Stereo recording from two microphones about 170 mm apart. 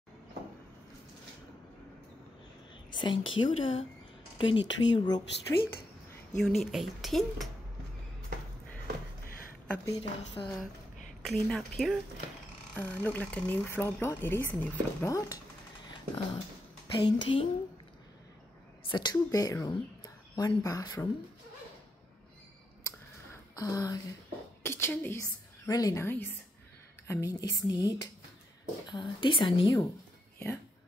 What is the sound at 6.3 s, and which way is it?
A woman's voice, centre (ahead or behind).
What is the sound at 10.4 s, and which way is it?
Speech, 15° left (ahead or behind).